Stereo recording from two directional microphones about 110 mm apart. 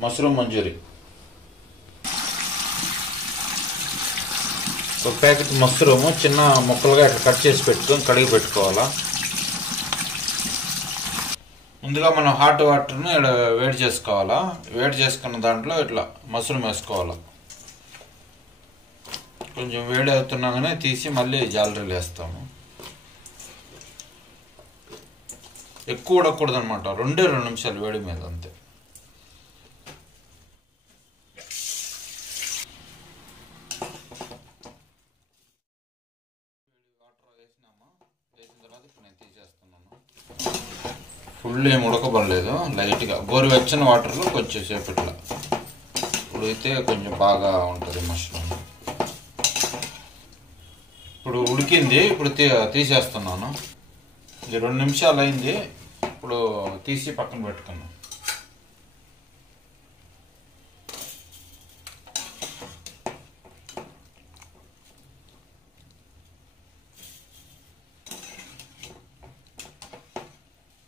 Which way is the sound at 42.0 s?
90° right.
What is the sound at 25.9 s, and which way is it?
Speech, 65° right (ahead or behind).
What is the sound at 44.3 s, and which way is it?
Speech, 80° right.